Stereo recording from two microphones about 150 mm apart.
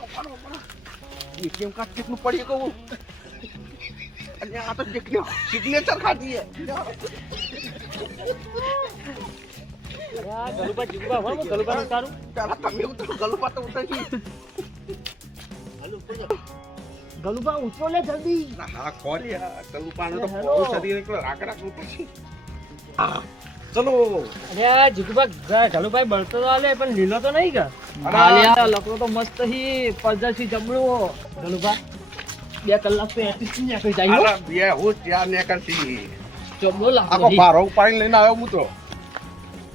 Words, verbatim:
ATM card કેટલું પડી કહું અને આ તો સિગ્નેચર ખાધી હે ગલુપા જીગવા હો ગલુપા ઉતારું ચાલા તમે ઉતરો ગલુપા તો ઉતરી ગલુપા ઉતરો લે જલ્દી હા કોલ યાર ગલુપાનો તો બહુ શરીર એકલો રાકડા ઉતરી હા ચલો અરે જીગવા ગલુભાઈ બળતો તો આલે પણ લીલો તો નહીં કે આલિયા લકડો તો મસ્ત હી પજસી જમણો ગલુભા બે કલાક તો એટીસ ને કઈ જાય અરે બે હું ત્યાં ને કરતી જમણો લાગો આકો ભારો પાણી લઈને આવ્યો હું તો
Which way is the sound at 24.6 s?
40° right (ahead or behind).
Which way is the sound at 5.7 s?
Centre (ahead or behind).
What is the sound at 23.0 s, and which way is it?
Speech, 25° right (ahead or behind).